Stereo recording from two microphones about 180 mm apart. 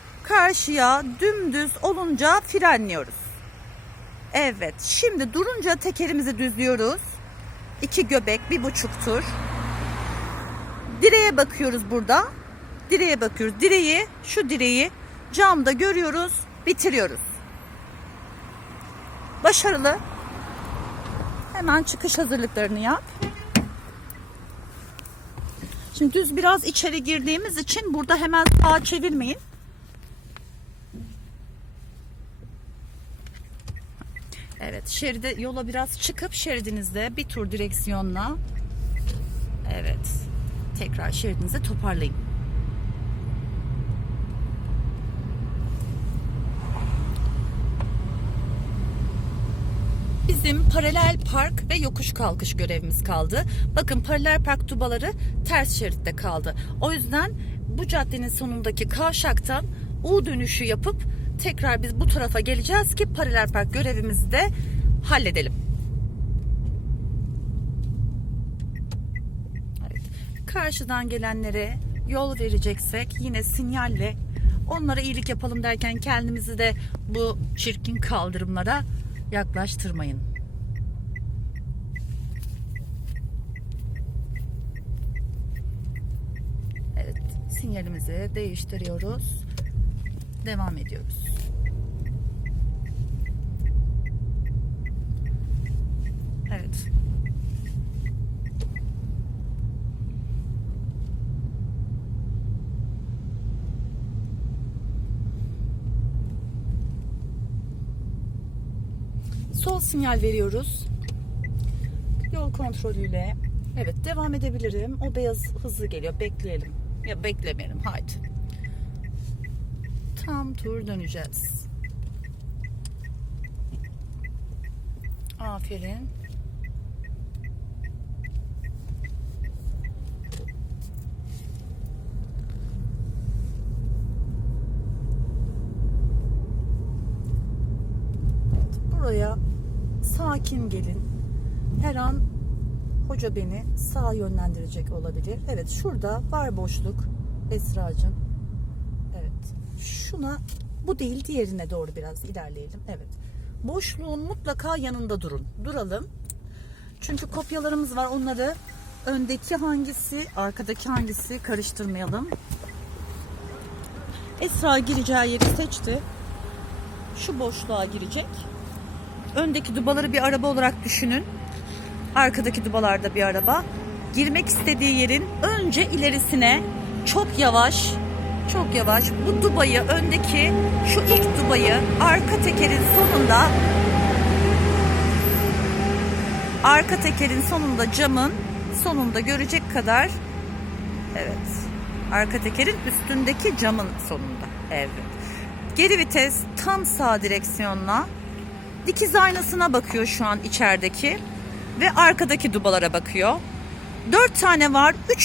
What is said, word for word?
Karşıya dümdüz olunca frenliyoruz. Evet, şimdi durunca tekerimizi düzlüyoruz. İki göbek, bir buçuk tur. Direğe bakıyoruz burada. Direğe bakıyoruz. Direği, şu direği camda görüyoruz, bitiriyoruz. Başarılı. Hemen çıkış hazırlıklarını yap. Şimdi düz biraz içeri girdiğimiz için burada hemen sağa çevirmeyin. Evet, şeride, yola biraz çıkıp şeridinizde bir tur direksiyonla, evet, tekrar şeridinizi toparlayın. Bizim paralel park ve yokuş kalkış görevimiz kaldı. Bakın paralel park dubaları ters şeritte kaldı. O yüzden bu caddenin sonundaki kavşaktan U dönüşü yapıp tekrar biz bu tarafa geleceğiz ki paralel park görevimizi de halledelim. Evet. Karşıdan gelenlere yol vereceksek yine sinyalle onlara iyilik yapalım derken kendimizi de bu çirkin kaldırımlara yaklaştırmayın. Evet, sinyalimizi değiştiriyoruz. Devam ediyoruz. Evet. Sol sinyal veriyoruz. Yol kontrolüyle. Evet, devam edebilirim. O beyaz hızlı geliyor. Bekleyelim. Ya beklemeyelim. Haydi. Tam tur döneceğiz. Aferin. Buraya sakin gelin. Her an hoca beni sağa yönlendirecek olabilir. Evet, şurada var boşluk Esra'cığım. Evet. Şuna, bu değil, diğerine doğru biraz ilerleyelim. Evet. Boşluğun mutlaka yanında durun. Duralım. Çünkü kopyalarımız var. Onları öndeki hangisi, arkadaki hangisi karıştırmayalım. Esra gireceği yeri seçti. Şu boşluğa girecek. Öndeki dubaları bir araba olarak düşünün. Arkadaki dubalarda bir araba. Girmek istediği yerin önce ilerisine çok yavaş, çok yavaş bu dubayı, öndeki şu ilk dubayı arka tekerin sonunda arka tekerin sonunda camın sonunda görecek kadar, evet, arka tekerin üstündeki camın sonunda, evet. Geri vites tam sağ direksiyonla. Dikiz aynasına bakıyor şu an içerideki ve arkadaki dubalara bakıyor. Dört tane var. Üç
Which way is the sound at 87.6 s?
Centre (ahead or behind).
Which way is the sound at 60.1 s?
10° right (ahead or behind).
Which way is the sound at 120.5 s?
5° right (ahead or behind).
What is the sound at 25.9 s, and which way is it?
Speech, 25° right (ahead or behind).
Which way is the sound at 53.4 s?
Centre (ahead or behind).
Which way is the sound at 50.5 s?
30° left (ahead or behind).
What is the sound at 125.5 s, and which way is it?
Speech, 5° right (ahead or behind).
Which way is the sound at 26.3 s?
10° right (ahead or behind).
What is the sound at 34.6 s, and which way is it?
Speech, 5° right (ahead or behind).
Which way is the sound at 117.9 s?
5° right (ahead or behind).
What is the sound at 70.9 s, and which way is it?
A woman's voice, 10° right (ahead or behind).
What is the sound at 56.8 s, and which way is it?
Speech, 10° right (ahead or behind).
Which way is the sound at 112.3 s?
30° left (ahead or behind).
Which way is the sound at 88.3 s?
5° right (ahead or behind).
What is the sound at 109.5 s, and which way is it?
Speech, 25° left (ahead or behind).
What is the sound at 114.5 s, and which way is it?
Speech, centre (ahead or behind).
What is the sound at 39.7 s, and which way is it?
Speech, centre (ahead or behind).